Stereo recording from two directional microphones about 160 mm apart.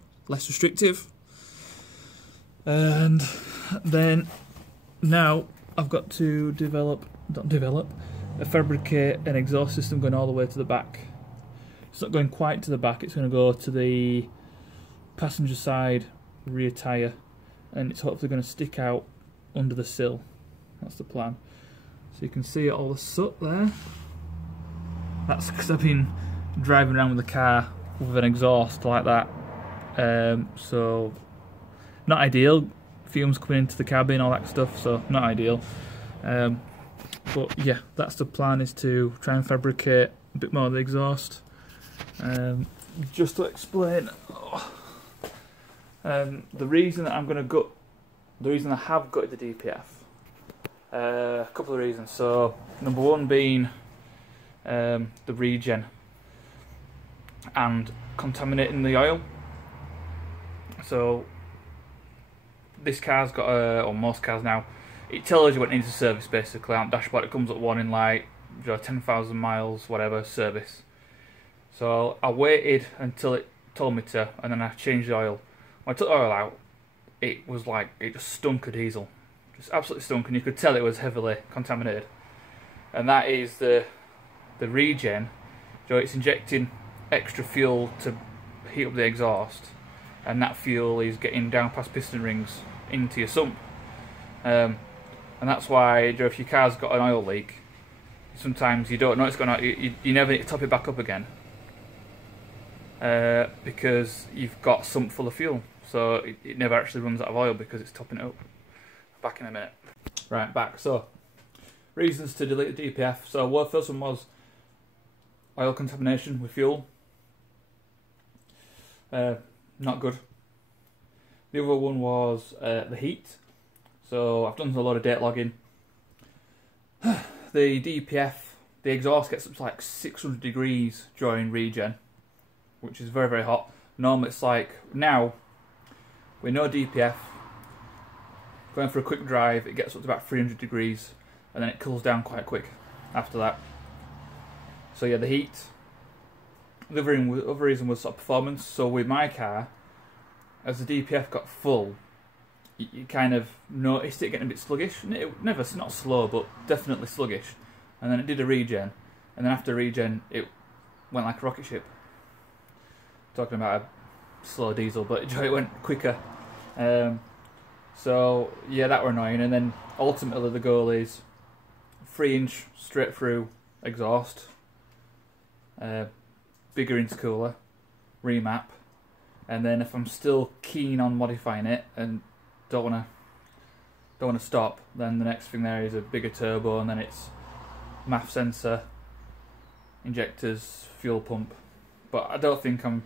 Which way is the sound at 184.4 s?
10° left (ahead or behind).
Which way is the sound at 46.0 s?
Centre (ahead or behind).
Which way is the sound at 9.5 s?
25° right (ahead or behind).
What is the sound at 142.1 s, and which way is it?
Speech, centre (ahead or behind).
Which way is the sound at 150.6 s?
10° left (ahead or behind).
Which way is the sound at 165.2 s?
Centre (ahead or behind).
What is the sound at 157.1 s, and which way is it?
Speech, 5° left (ahead or behind).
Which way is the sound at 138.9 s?
5° right (ahead or behind).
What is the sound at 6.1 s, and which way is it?
Speech, 15° right (ahead or behind).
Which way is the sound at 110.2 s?
20° right (ahead or behind).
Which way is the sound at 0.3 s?
30° left (ahead or behind).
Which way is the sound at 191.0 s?
10° left (ahead or behind).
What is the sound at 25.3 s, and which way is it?
Speech, 55° right (ahead or behind).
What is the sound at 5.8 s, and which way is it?
Speech, 5° left (ahead or behind).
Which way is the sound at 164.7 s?
5° right (ahead or behind).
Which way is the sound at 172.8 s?
Centre (ahead or behind).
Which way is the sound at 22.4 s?
50° right (ahead or behind).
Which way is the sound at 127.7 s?
10° left (ahead or behind).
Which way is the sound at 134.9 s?
10° left (ahead or behind).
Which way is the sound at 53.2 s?
Centre (ahead or behind).